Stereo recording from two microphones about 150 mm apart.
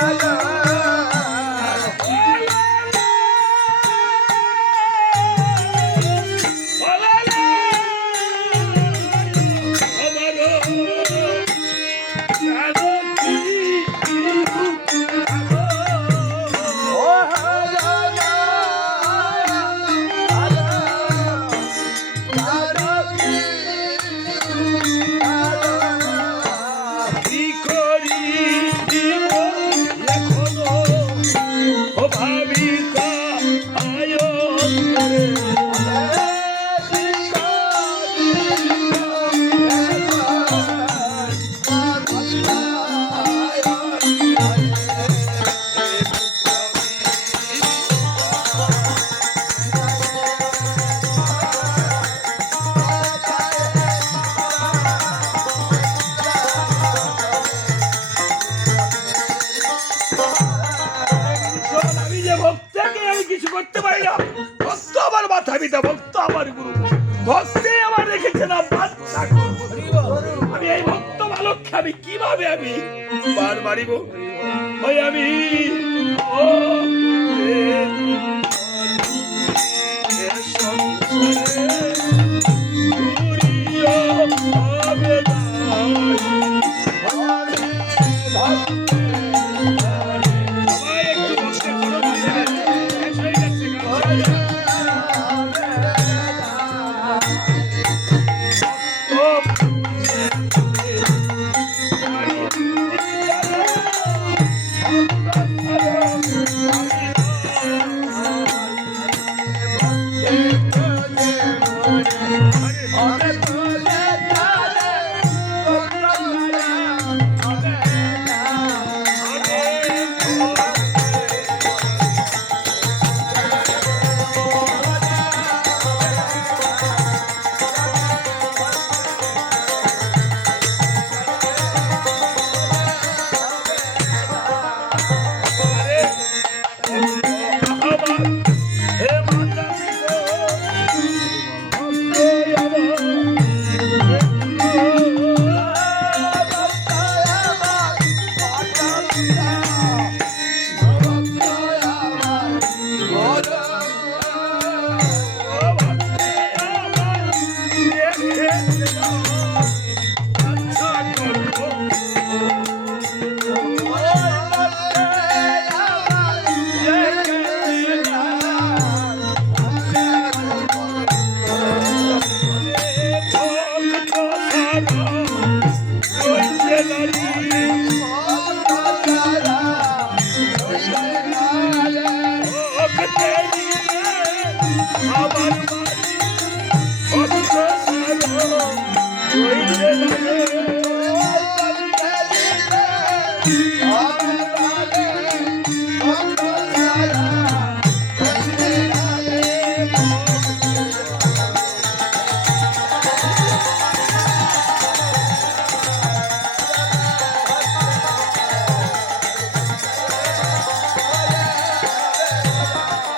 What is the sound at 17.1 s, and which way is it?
Music, 30° right (ahead or behind).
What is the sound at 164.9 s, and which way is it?
Music, 35° right (ahead or behind).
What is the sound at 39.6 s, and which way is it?
Music, 30° right (ahead or behind).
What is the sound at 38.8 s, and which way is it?
Music, 20° left (ahead or behind).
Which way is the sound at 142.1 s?
5° right (ahead or behind).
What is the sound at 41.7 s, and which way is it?
Music, 25° left (ahead or behind).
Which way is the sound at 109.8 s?
55° right (ahead or behind).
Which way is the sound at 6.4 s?
90° left.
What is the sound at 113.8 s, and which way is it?
Music, 50° right (ahead or behind).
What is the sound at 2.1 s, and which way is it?
Music, 90° left.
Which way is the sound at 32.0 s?
15° right (ahead or behind).